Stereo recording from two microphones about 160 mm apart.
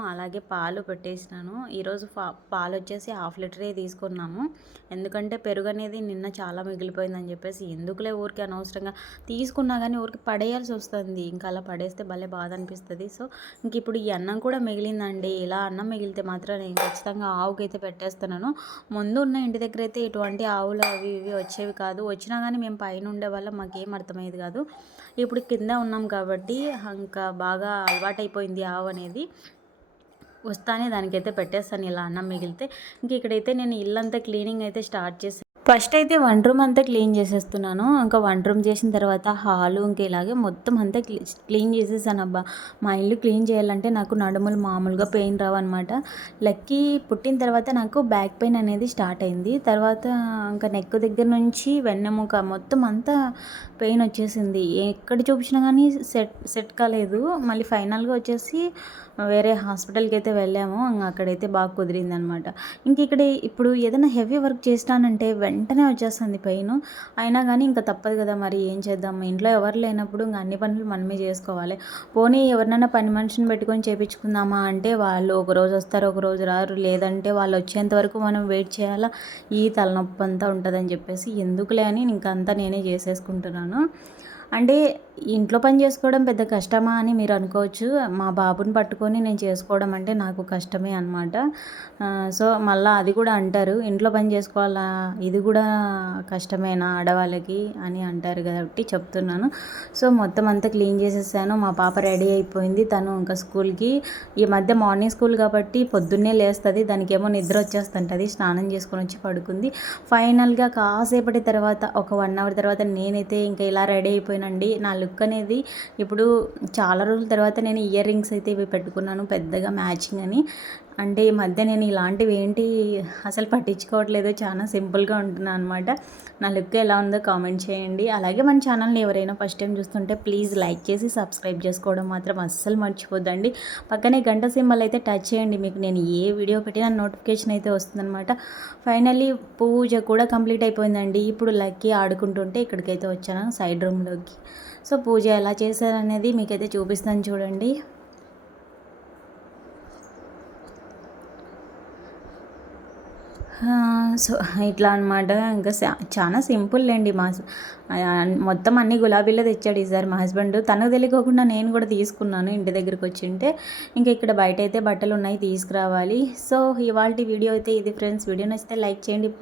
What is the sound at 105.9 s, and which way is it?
A woman's voice, 20° right (ahead or behind).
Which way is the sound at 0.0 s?
15° right (ahead or behind).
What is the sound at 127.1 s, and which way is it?
A woman's voice, 20° right (ahead or behind).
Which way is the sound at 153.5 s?
15° right (ahead or behind).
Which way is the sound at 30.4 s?
15° right (ahead or behind).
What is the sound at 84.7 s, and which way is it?
A woman's voice, 20° right (ahead or behind).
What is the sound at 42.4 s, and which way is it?
A woman's voice, 25° right (ahead or behind).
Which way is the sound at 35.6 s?
40° right (ahead or behind).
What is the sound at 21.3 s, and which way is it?
A woman's voice, 20° right (ahead or behind).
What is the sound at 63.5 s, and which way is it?
A woman's voice, 20° right (ahead or behind).